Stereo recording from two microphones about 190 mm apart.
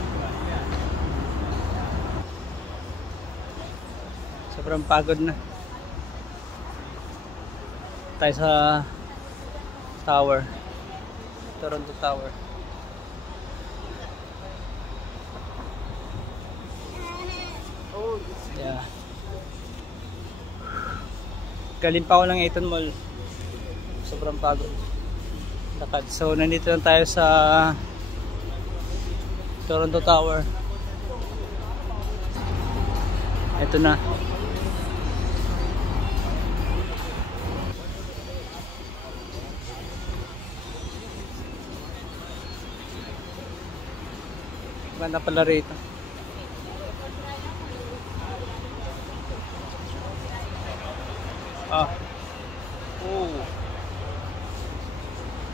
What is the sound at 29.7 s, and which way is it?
Speech, 25° right (ahead or behind).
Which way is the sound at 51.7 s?
5° left (ahead or behind).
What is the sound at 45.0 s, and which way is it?
Speech, 20° right (ahead or behind).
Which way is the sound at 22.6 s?
25° right (ahead or behind).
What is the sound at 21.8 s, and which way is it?
Speech, 15° right (ahead or behind).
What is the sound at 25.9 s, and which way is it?
Speech, 20° right (ahead or behind).